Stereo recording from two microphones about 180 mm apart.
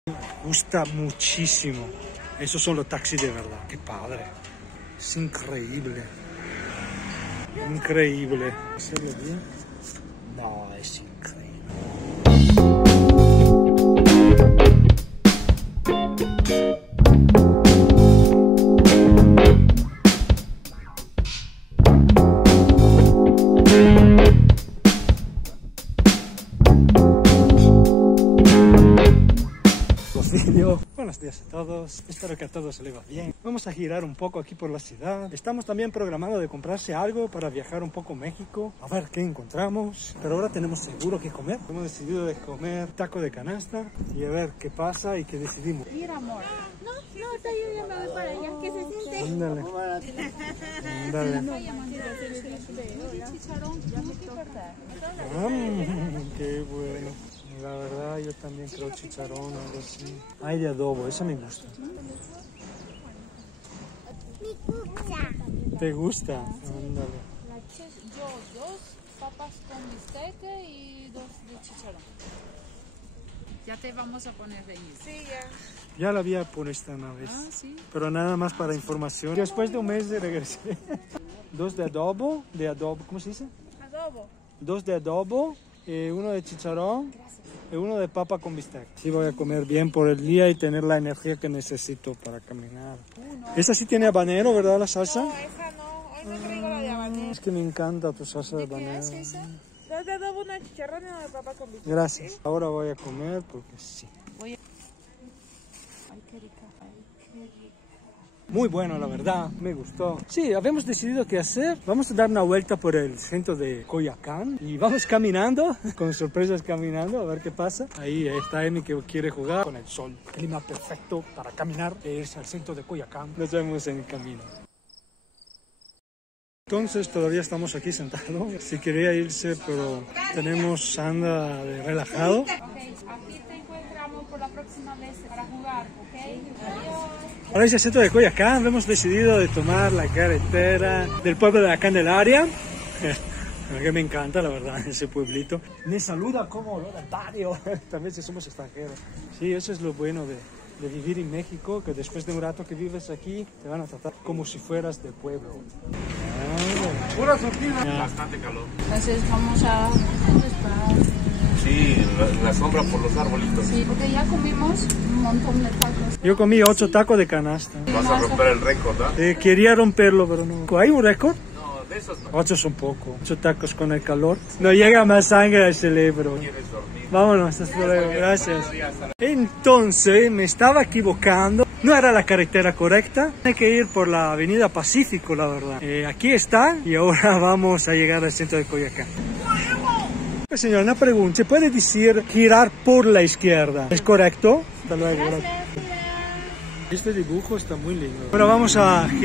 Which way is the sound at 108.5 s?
Centre (ahead or behind).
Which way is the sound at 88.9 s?
45° left (ahead or behind).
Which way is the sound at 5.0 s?
20° right (ahead or behind).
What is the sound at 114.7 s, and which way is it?
Speech, 10° right (ahead or behind).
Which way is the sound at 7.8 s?
10° right (ahead or behind).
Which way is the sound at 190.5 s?
Centre (ahead or behind).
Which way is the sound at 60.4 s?
10° left (ahead or behind).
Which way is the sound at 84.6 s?
Centre (ahead or behind).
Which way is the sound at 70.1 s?
30° right (ahead or behind).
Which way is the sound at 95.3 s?
45° left (ahead or behind).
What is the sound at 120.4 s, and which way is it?
Speech, 15° right (ahead or behind).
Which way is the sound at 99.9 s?
10° left (ahead or behind).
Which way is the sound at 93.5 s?
10° left (ahead or behind).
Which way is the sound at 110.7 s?
10° left (ahead or behind).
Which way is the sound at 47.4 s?
10° right (ahead or behind).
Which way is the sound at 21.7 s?
Centre (ahead or behind).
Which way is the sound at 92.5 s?
35° left (ahead or behind).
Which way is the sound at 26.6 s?
Centre (ahead or behind).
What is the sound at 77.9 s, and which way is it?
Speech, 10° left (ahead or behind).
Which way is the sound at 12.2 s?
Centre (ahead or behind).